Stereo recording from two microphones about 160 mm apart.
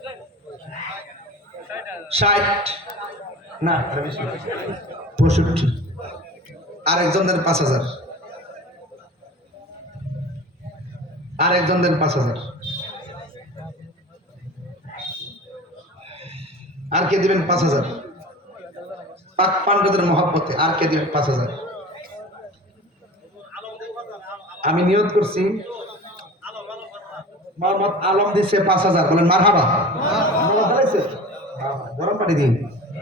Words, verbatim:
ষাট না পঁয়ষট্টি আর একজন দেন পাঁচ হাজার আর একজন দেন পাঁচ হাজার আর কে দিবেন পাঁচ হাজার পাক পাণ্ডবদের মহব্বতে আর কে দিবেন পাঁচ হাজার আমি নিয়ত করছি মোহাম্মদ আলম দিচ্ছে পাঁচ হাজার বলেন মারহাবা গরম পানি দিন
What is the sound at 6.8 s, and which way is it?
Speech, 40° right (ahead or behind).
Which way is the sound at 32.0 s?
25° right (ahead or behind).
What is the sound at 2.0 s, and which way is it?
Speech, 40° right (ahead or behind).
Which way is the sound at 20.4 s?
35° right (ahead or behind).